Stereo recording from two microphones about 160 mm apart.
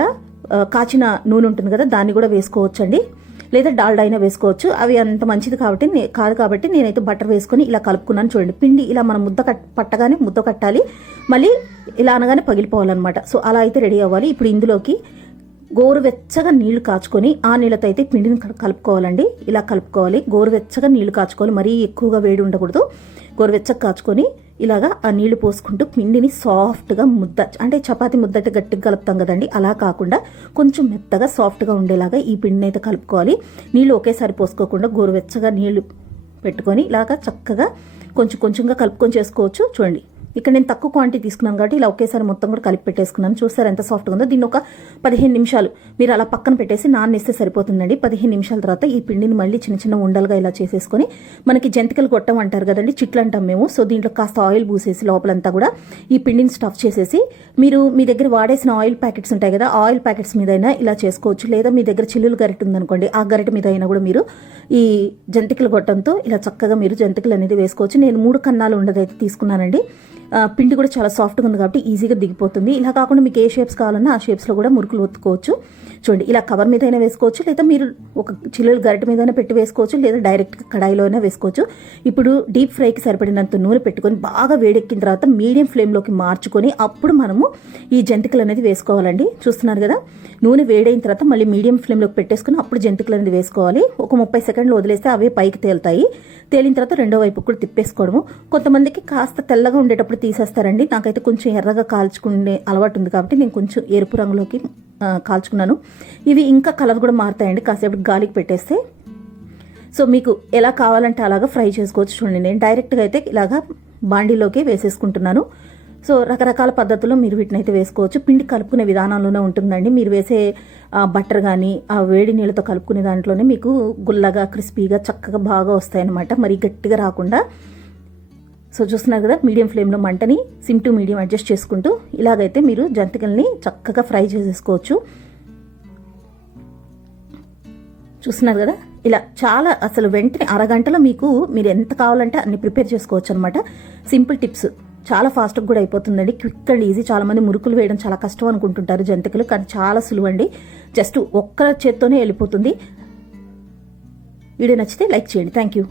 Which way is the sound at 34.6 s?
45° right (ahead or behind).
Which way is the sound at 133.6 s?
30° right (ahead or behind).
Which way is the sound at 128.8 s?
25° right (ahead or behind).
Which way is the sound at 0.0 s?
30° right (ahead or behind).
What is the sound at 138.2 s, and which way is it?
A woman's voice, 30° right (ahead or behind).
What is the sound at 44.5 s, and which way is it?
A woman's voice, 25° right (ahead or behind).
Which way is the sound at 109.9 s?
25° right (ahead or behind).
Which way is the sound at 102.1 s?
20° right (ahead or behind).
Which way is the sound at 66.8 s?
30° right (ahead or behind).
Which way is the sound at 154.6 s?
30° right (ahead or behind).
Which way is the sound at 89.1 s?
25° right (ahead or behind).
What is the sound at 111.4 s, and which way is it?
A woman's voice, 25° right (ahead or behind).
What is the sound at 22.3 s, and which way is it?
A woman's voice, 30° right (ahead or behind).